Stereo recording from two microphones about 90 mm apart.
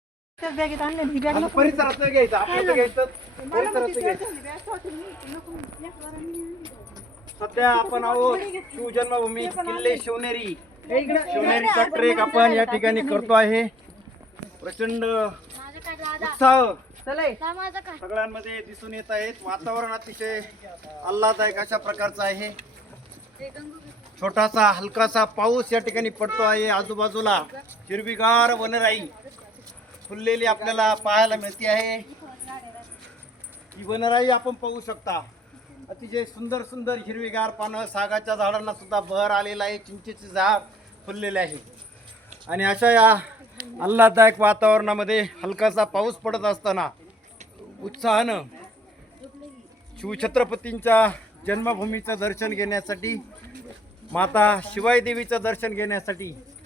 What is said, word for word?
त्या बॅगेत आणले ही बॅग नको परिसरात नाही घ्यायचं आपल्याला घ्यायचं परिसरात घ्यायचं सध्या आपण आहोत शिवजन्मभूमी किल्ले शिवनेरी शिवनेरीचा ट्रेक आपण या ठिकाणी करतो आहे प्रचंड उत्साह सगळ्यांमध्ये दिसून येत आहेत वातावरण अतिशय आल्हाददायक अशा प्रकारचं आहे छोटासा हलकासा पाऊस या ठिकाणी पडतो आहे आजूबाजूला हिरवीगार वनराई फुललेली आपल्याला पाहायला मिळते आहे ही वनराई आपण पाहू शकता अतिशय सुंदर सुंदर हिरवीगार पानं सागाच्या झाडांना सुद्धा बहर आलेला आहे चिंचेचे झाड फुललेले आहे आणि अशा या आल्हाददायक वातावरणामध्ये हलकासा पाऊस पडत असताना उत्साहानं शिवछत्रपतींच्या जन्मभूमीचं दर्शन घेण्यासाठी माता शिवाई देवीचं दर्शन घेण्यासाठी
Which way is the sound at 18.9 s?
10° right (ahead or behind).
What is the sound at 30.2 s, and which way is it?
Speech, 5° left (ahead or behind).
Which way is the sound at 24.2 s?
5° right (ahead or behind).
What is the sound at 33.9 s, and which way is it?
A man's voice, 60° left (ahead or behind).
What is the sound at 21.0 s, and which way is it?
A man's voice, 25° right (ahead or behind).